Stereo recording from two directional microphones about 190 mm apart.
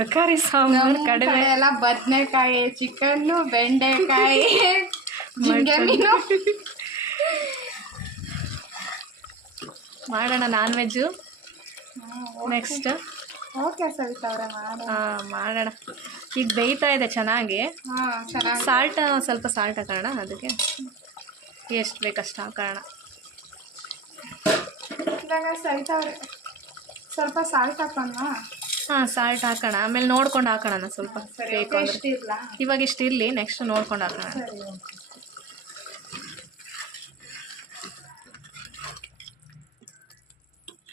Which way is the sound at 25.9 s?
20° right (ahead or behind).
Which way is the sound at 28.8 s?
15° right (ahead or behind).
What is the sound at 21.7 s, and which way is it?
Speech, 15° right (ahead or behind).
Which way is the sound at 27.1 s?
20° right (ahead or behind).